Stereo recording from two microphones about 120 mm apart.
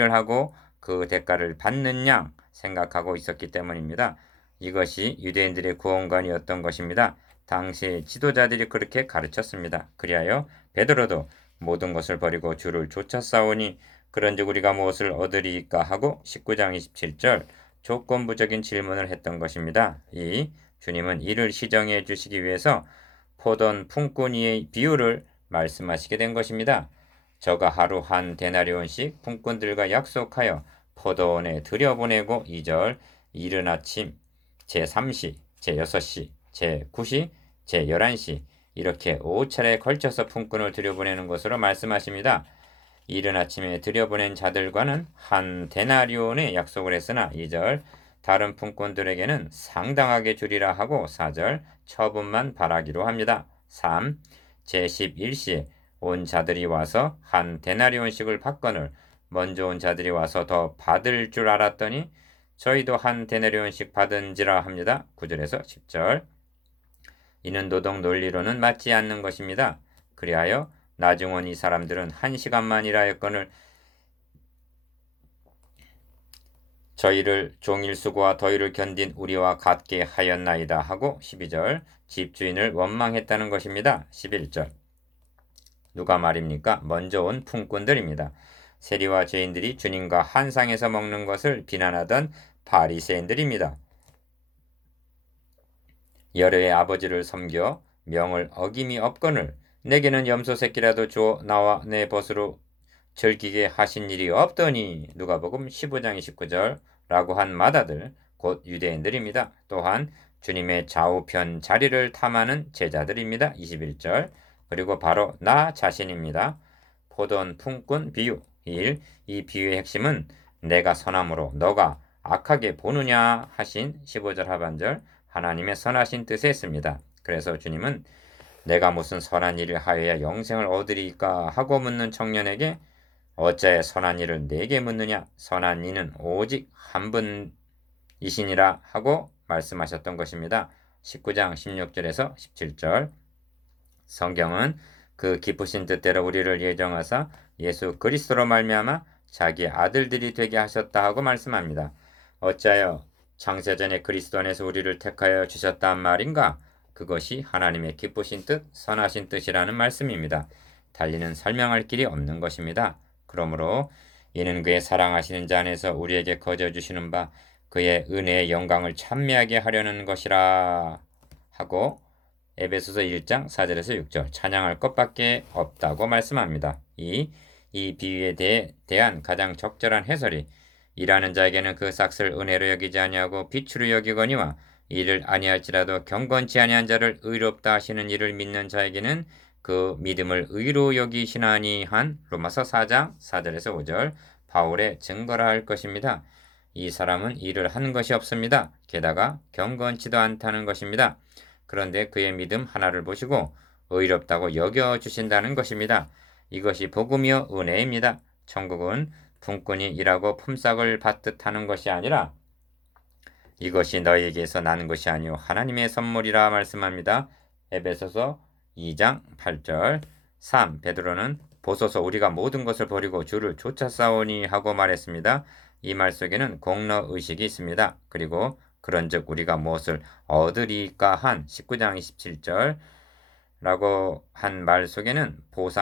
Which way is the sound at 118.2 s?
45° right (ahead or behind).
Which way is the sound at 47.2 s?
50° right (ahead or behind).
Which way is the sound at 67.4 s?
50° right (ahead or behind).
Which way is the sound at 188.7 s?
45° right (ahead or behind).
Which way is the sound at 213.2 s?
45° right (ahead or behind).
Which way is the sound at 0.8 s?
45° right (ahead or behind).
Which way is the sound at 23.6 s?
45° right (ahead or behind).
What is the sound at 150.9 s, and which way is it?
Speech, 40° right (ahead or behind).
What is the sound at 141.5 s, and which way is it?
Speech, 50° right (ahead or behind).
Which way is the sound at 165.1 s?
55° right (ahead or behind).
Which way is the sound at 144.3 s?
35° right (ahead or behind).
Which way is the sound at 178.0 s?
50° right (ahead or behind).